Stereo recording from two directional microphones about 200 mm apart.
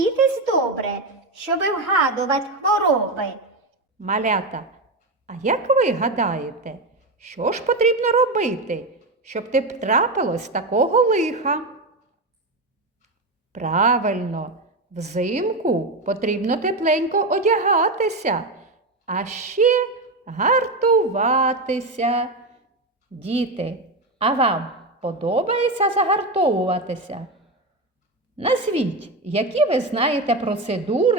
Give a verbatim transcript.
Вчитись добре, щоби вгадувати хвороби. Малята, а як ви гадаєте, що ж потрібно робити, щоб не трапилось такого лиха? Правильно, взимку потрібно тепленько одягатися, а ще гартуватися. Діти, а вам подобається загартовуватися? Назвіть, які ви знаєте процедури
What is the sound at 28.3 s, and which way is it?
A woman's voice, 30° right (ahead or behind).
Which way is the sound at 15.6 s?
40° right (ahead or behind).